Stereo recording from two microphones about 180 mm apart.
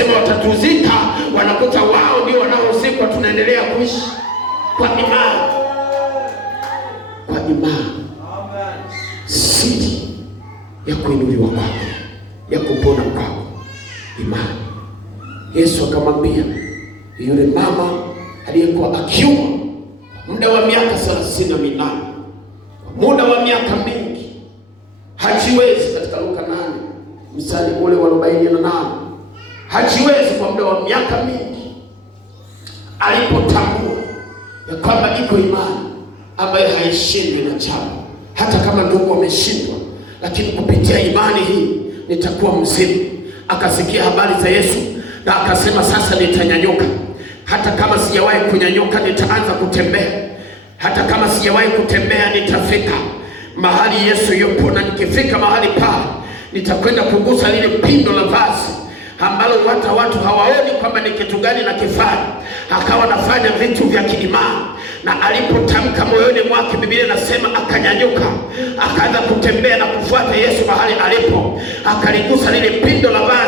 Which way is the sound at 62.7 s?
70° right (ahead or behind).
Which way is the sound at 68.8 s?
70° right (ahead or behind).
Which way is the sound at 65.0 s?
70° right (ahead or behind).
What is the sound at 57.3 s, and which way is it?
Speech, 75° right (ahead or behind).